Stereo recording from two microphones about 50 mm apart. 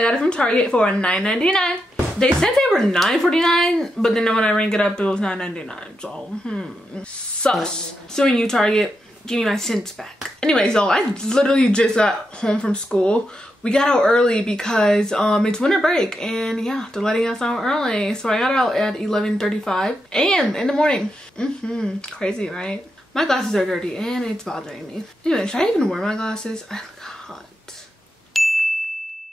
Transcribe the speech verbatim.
I got it from Target for nine ninety-nine. They said they were nine forty-nine, but then when I rang it up, it was nine ninety-nine. So, hmm. Sus. Suing you, Target. Give me my cents back. Anyway, so I literally just got home from school. We got out early because um it's winter break, and yeah, they're letting us out early. So I got out at eleven thirty-five a m in the morning. Mm-hmm. Crazy, right? My glasses are dirty and it's bothering me. Anyway, should I even wear my glasses? I look hot.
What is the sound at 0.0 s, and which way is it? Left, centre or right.
Speech, centre.